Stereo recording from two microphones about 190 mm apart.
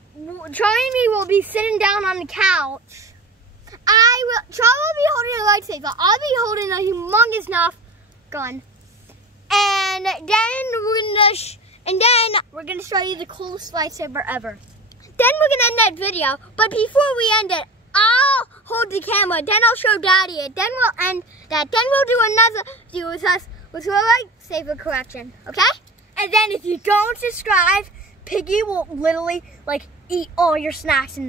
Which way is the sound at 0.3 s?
10° left (ahead or behind).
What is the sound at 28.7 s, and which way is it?
Speech, 5° right (ahead or behind).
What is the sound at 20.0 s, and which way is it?
Speech, 25° left (ahead or behind).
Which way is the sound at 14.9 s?
10° left (ahead or behind).